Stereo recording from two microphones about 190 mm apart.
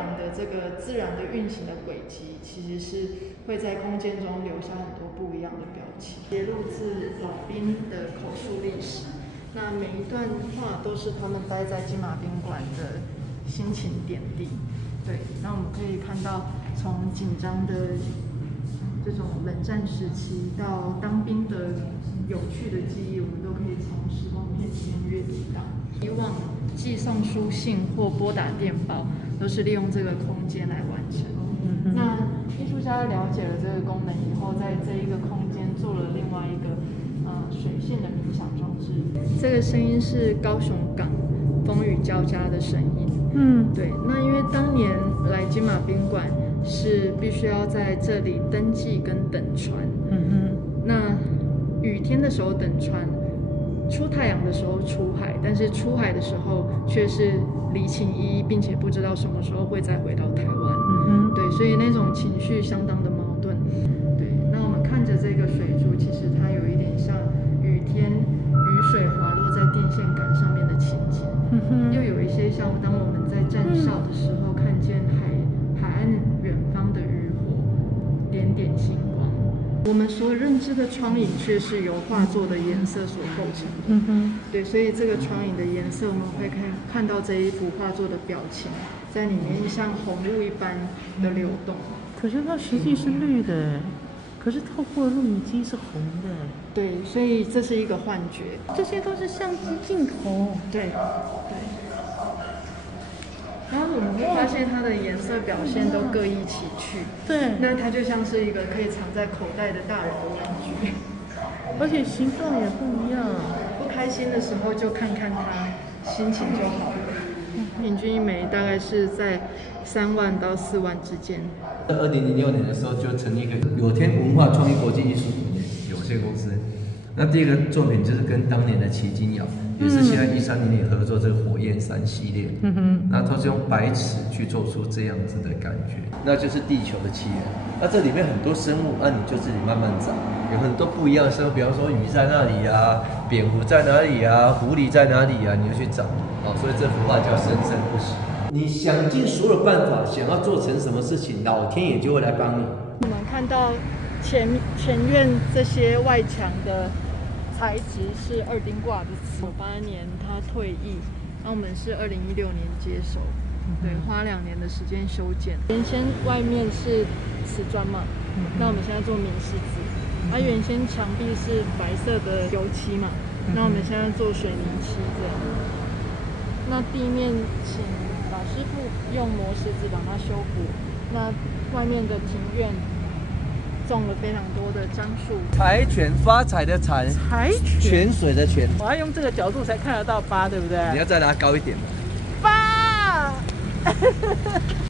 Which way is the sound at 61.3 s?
60° left (ahead or behind).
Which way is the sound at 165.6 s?
30° right (ahead or behind).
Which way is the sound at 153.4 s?
40° left (ahead or behind).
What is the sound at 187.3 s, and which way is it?
A woman's voice, 5° right (ahead or behind).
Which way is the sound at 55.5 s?
65° left (ahead or behind).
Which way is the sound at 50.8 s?
60° left (ahead or behind).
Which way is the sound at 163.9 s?
60° right (ahead or behind).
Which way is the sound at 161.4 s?
45° right (ahead or behind).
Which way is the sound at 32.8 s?
20° left (ahead or behind).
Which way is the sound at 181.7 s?
25° right (ahead or behind).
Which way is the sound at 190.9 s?
55° left (ahead or behind).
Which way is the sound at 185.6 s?
10° left (ahead or behind).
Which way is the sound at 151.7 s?
45° right (ahead or behind).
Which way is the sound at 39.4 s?
60° left (ahead or behind).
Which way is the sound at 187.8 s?
40° left (ahead or behind).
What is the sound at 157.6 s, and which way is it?
Speech, 20° left (ahead or behind).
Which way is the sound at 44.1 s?
60° left (ahead or behind).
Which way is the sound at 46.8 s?
60° left (ahead or behind).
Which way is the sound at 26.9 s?
55° left (ahead or behind).